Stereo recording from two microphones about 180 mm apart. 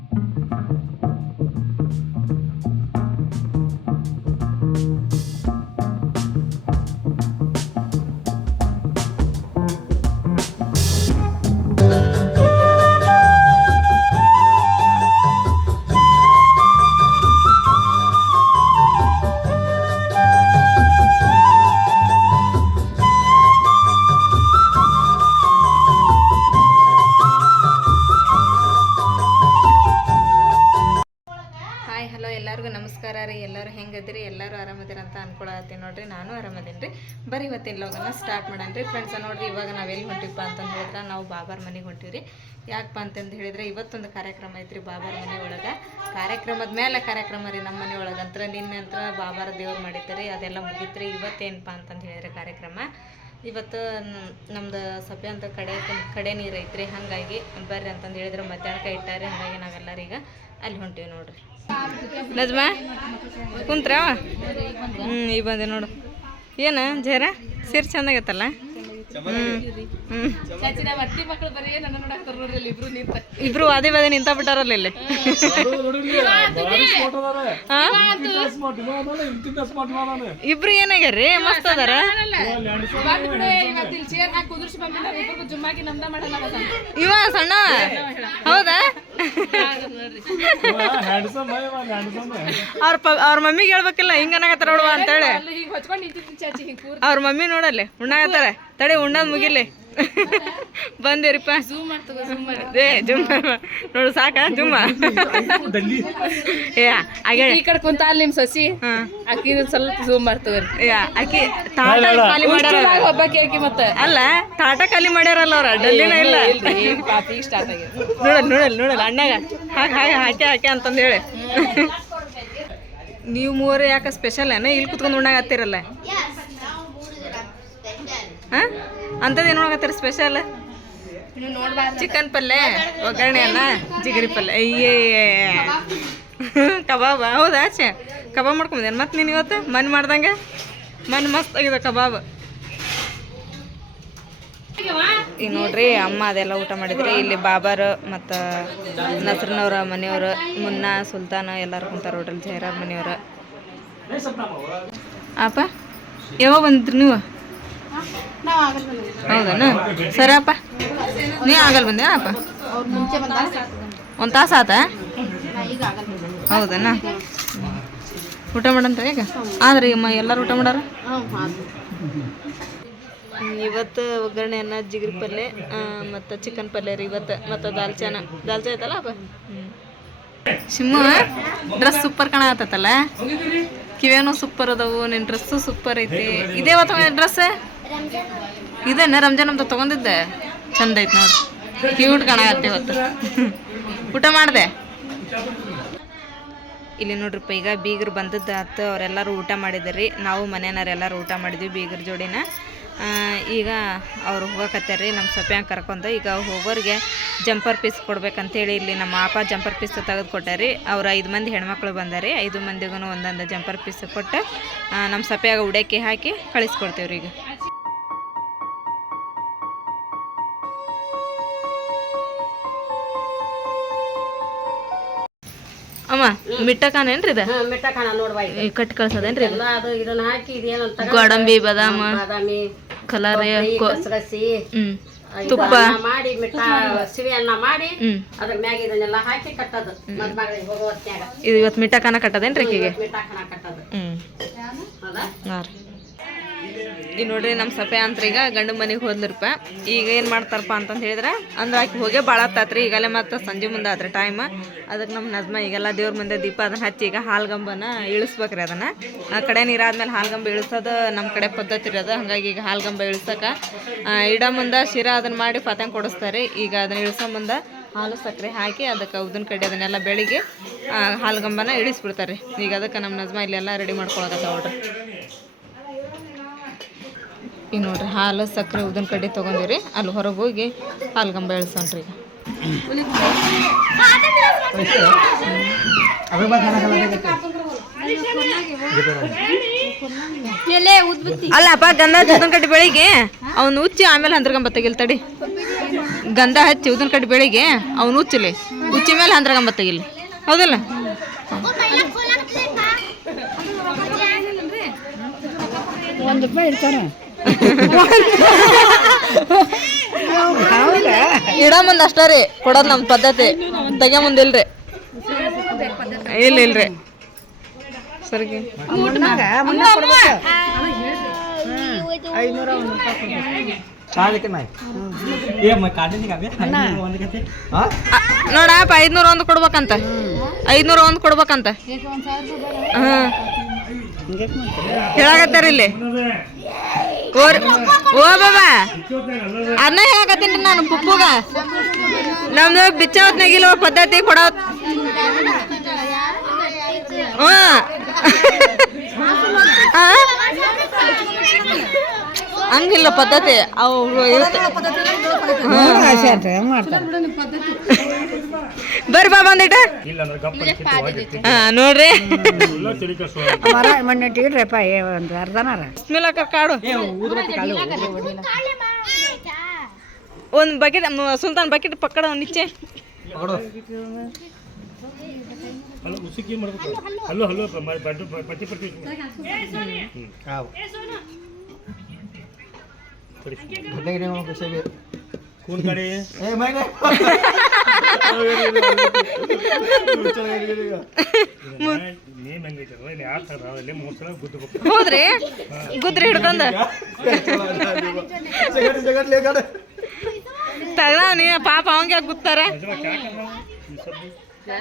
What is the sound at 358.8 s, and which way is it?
Speech, 10° left (ahead or behind).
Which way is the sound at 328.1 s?
10° left (ahead or behind).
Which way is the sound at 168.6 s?
10° left (ahead or behind).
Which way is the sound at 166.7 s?
15° left (ahead or behind).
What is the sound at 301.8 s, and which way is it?
Children playing, 80° left.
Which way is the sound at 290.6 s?
90° left.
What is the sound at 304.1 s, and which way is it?
Chatter, 90° left.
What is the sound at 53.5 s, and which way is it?
A woman's voice, 5° left (ahead or behind).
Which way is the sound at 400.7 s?
15° left (ahead or behind).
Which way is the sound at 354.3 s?
15° left (ahead or behind).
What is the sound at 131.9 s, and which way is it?
A woman's voice, centre (ahead or behind).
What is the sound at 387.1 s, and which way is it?
Speech, 10° left (ahead or behind).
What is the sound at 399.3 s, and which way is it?
A woman's voice, 10° right (ahead or behind).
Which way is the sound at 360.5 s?
70° left (ahead or behind).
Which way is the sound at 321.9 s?
40° left (ahead or behind).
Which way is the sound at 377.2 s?
20° left (ahead or behind).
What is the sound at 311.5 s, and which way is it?
A woman's voice, 20° left (ahead or behind).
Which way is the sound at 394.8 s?
15° left (ahead or behind).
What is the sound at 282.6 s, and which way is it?
Speech, 35° left (ahead or behind).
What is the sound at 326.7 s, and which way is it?
A child's voice, 30° left (ahead or behind).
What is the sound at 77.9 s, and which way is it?
A woman's voice, 55° left (ahead or behind).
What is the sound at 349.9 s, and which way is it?
Speech, 10° left (ahead or behind).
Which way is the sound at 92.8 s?
15° left (ahead or behind).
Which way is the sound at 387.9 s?
15° left (ahead or behind).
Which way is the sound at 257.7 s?
25° left (ahead or behind).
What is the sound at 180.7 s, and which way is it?
Speech, 5° left (ahead or behind).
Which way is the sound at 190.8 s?
5° left (ahead or behind).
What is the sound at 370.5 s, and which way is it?
A man's voice, 10° left (ahead or behind).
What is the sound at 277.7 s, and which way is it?
Speech, centre (ahead or behind).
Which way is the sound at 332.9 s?
10° left (ahead or behind).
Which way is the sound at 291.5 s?
15° left (ahead or behind).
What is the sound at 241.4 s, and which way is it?
A woman's voice, 10° left (ahead or behind).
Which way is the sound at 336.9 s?
15° left (ahead or behind).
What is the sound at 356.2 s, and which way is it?
A woman's voice, 40° right (ahead or behind).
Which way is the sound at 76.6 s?
65° left (ahead or behind).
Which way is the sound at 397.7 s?
15° left (ahead or behind).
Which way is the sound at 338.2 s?
10° left (ahead or behind).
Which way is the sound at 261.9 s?
5° left (ahead or behind).